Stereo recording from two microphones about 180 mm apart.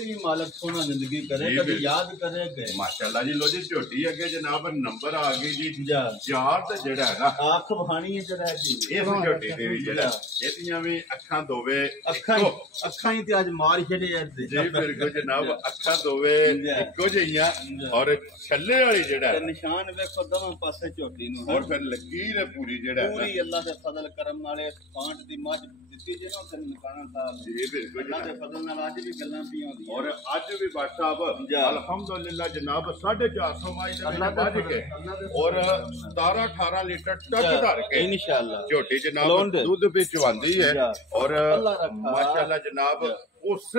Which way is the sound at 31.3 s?
20° left (ahead or behind).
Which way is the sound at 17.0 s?
35° left (ahead or behind).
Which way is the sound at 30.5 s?
Centre (ahead or behind).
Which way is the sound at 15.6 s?
20° left (ahead or behind).